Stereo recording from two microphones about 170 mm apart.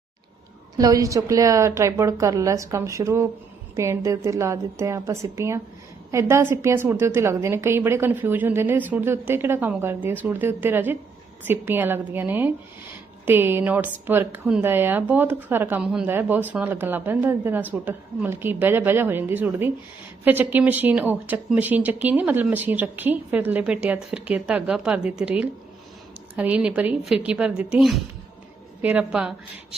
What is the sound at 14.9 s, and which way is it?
Speech, 10° right (ahead or behind).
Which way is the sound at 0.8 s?
20° right (ahead or behind).